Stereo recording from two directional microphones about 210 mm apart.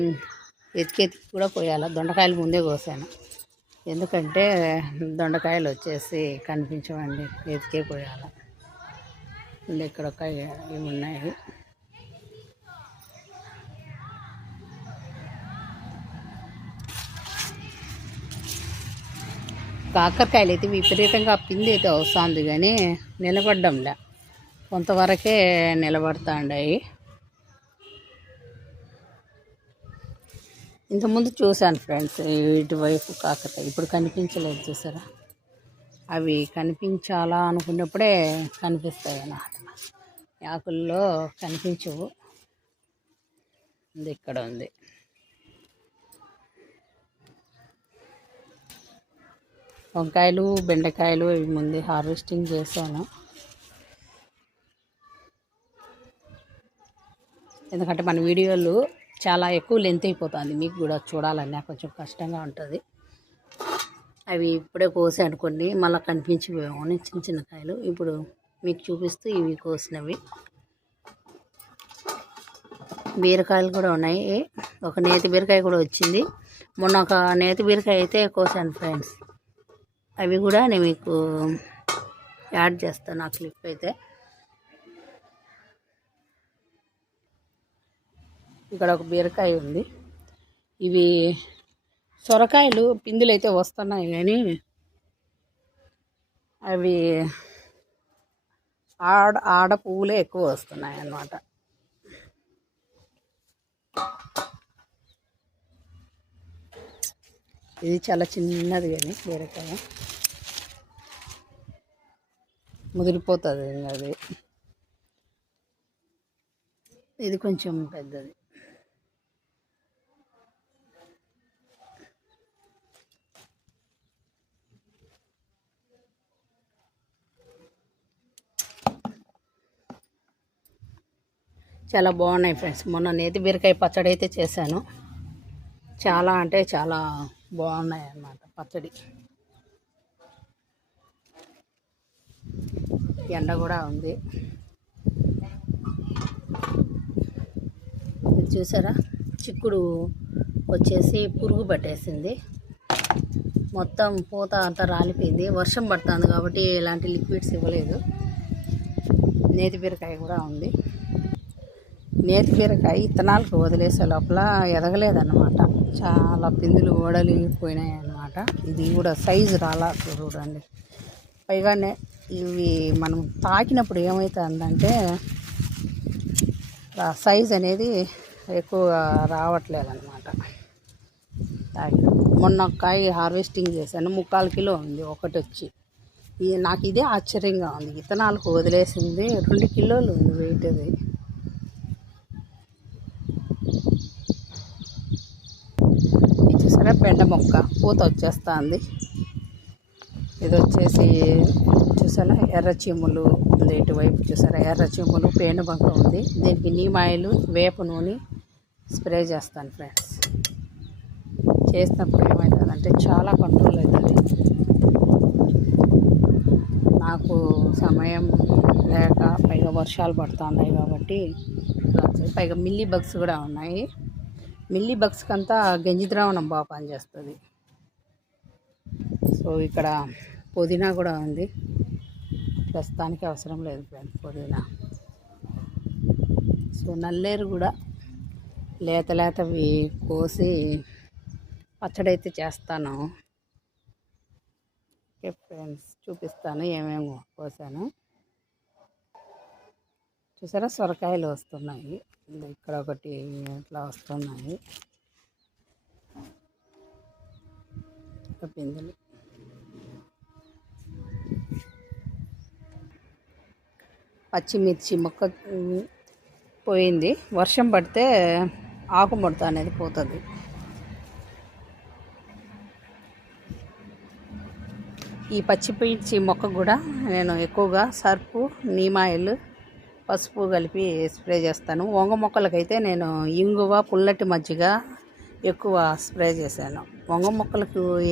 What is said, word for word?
ఎతికి ఎతికి కూడా పోయాలి. దొండకాయలు ముందే కోసాను, ఎందుకంటే దొండకాయలు వచ్చేసి కనిపించవండి, ఎతికే పోయాలి. ఇక్కడ ఒక ఇవి ఉన్నాయి. కాకరకాయలు అయితే విపరీతంగా పిండి అయితే వస్తుంది, కానీ నిలబడ్డంలే, కొంతవరకే నిలబడతా ఉన్నాయి. ఇంతకుముందు చూశాను ఫ్రెండ్స్ ఇటువైపు కాకరకాయ, ఇప్పుడు కనిపించలేదు చూసారా. అవి కనిపించాలా అనుకున్నప్పుడే కనిపిస్తాయి అన్నమాట, ఆకుల్లో కనిపించవు. ఇది ఇక్కడ ఉంది. వంకాయలు బెండకాయలు ఇవి ముందు హార్వెస్టింగ్ చేశాను, ఎందుకంటే మన వీడియోలు చాలా ఎక్కువ లెంత్ అయిపోతుంది, మీకు కూడా చూడాలన్నా కొంచెం కష్టంగా ఉంటుంది. అవి ఇప్పుడే కోసాను కొన్ని, మళ్ళీ కనిపించిపోయాము చిన్న చిన్న కాయలు. ఇప్పుడు మీకు చూపిస్తూ ఇవి కోసినవి. బీరకాయలు కూడా ఉన్నాయి, ఒక నేతి బీరకాయ కూడా వచ్చింది. మొన్న ఒక నేతి బీరకాయ అయితే కోసాను ఫ్రెండ్స్, అవి కూడా నేను మీకు యాడ్ చేస్తాను ఆ క్లిప్ అయితే. ఇక్కడ ఒక బీరకాయ ఉంది. ఇవి సొరకాయలు పిందులు అయితే వస్తున్నాయి, కానీ అవి ఆడ ఆడ పువ్వులే ఎక్కువ వస్తున్నాయి అన్నమాట. ఇది చాలా చిన్నది, కానీ బీరకాయ ముదిరిపోతుంది అది. ఇది కొంచెం పెద్దది. చాలా బాగున్నాయి ఫ్రెండ్స్. మొన్న నేతి బీరకాయ పచ్చడి అయితే చేశాను, చాలా అంటే చాలా బాగున్నాయి అన్నమాట పచ్చడి. ఎండ కూడా ఉంది, చూసారా. చిక్కుడు వచ్చేసి పురుగు పట్టేసింది, మొత్తం పూత అంతా రాలిపోయింది. వర్షం పడుతుంది కాబట్టి ఎలాంటి లిక్విడ్స్ ఇవ్వలేదు. నేతి బీరకాయ కూడా ఉంది. నేతి బీరకాయ ఇత్తనాలకు వదిలేసే లోపల ఎదగలేదన్నమాట, చాలా పిందులు ఓడలిపోయినాయి అన్నమాట. ఇది కూడా సైజు రాలా చూడండి. పైగానే ఇవి మనం తాకినప్పుడు ఏమవుతుందంటే సైజ్ అనేది ఎక్కువ రావట్లేదు అన్నమాట. మొన్న కాయ హార్వెస్టింగ్ చేశాను, ముక్కాలు కిలో ఉంది ఒకటి వచ్చి. ఇది నాకు ఇదే ఆశ్చర్యంగా ఉంది, ఇత్తనాలకు వదిలేసింది రెండు కిలోలు ఉంది వెయిట్. అది చూసారా, బెండ మొక్క పూత వచ్చేస్తుంది. ఇది వచ్చేసి చూసారా ఎర్ర చీములు ఉంది, ఇటువైపు చూసారా ఎర్ర చీములు, పేను బంక ఉంది. దీనికి నీమాయిలు వేప నూనె స్ప్రే చేస్తాను ఫ్రెండ్స్. చేసినప్పుడు ఏమవుతుందంటే చాలా కంట్రోల్ అవుతుంది. నాకు సమయం లేక పైగా వర్షాలు పడుతూ ఉన్నాయి కాబట్టి, పైగా మిల్లీ బగ్స్ కూడా ఉన్నాయి. మిల్లీ బగ్స్కి అంతా గంజి ద్రావణం బాగా పనిచేస్తుంది. సో ఇక్కడ పుదీనా కూడా ఉంది, ప్రస్తుతానికి అవసరం లేదు ఫ్రెండ్స్ పుదీనా. సో నల్లేరు కూడా లేత లేతవి కోసి పచ్చడి అయితే చేస్తాను. ఓకే ఫ్రెండ్స్, చూపిస్తాను ఏమేమి కోసాను. చూసారా సొరకాయలు వస్తున్నాయి, ఇక్కడ ఒకటి ఇట్లా వస్తున్నాయి పిందులు. పచ్చిమిర్చి మొక్క పోయింది, వర్షం పడితే ఆకుముడత అనేది పోతుంది. ఈ పచ్చిమిర్చి మొక్క కూడా నేను ఎక్కువగా సర్పు, నీమాయిల్, పసుపు కలిపి స్ప్రే చేస్తాను. వంగ మొక్కలకైతే నేను ఇంగువ, పుల్లటి మజ్జిగ ఎక్కువ స్ప్రే చేశాను. వంగ మొక్కలకు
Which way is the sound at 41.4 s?
5° right (ahead or behind).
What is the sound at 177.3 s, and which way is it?
A woman's voice, 15° right (ahead or behind).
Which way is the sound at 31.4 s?
10° right (ahead or behind).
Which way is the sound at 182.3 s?
15° right (ahead or behind).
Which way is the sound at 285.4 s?
15° right (ahead or behind).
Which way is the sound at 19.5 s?
5° right (ahead or behind).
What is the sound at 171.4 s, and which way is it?
Speech, 15° right (ahead or behind).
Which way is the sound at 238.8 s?
20° right (ahead or behind).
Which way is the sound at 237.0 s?
5° right (ahead or behind).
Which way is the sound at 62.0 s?
5° left (ahead or behind).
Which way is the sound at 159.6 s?
10° right (ahead or behind).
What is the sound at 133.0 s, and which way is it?
Speech, 10° right (ahead or behind).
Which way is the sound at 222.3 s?
5° right (ahead or behind).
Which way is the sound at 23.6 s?
20° right (ahead or behind).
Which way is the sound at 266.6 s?
10° right (ahead or behind).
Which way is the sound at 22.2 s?
15° right (ahead or behind).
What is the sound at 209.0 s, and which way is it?
Speech, 10° right (ahead or behind).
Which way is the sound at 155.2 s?
10° right (ahead or behind).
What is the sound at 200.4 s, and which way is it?
Speech, 15° right (ahead or behind).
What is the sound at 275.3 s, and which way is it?
A woman's voice, 10° right (ahead or behind).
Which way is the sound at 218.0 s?
10° right (ahead or behind).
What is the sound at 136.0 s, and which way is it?
Speech, 10° right (ahead or behind).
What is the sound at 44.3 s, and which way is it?
Speech, centre (ahead or behind).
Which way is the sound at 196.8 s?
15° right (ahead or behind).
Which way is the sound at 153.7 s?
10° right (ahead or behind).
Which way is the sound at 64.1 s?
10° right (ahead or behind).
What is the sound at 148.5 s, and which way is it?
Speech, 15° right (ahead or behind).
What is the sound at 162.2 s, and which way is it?
Speech, 15° right (ahead or behind).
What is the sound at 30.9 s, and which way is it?
Speech, 5° left (ahead or behind).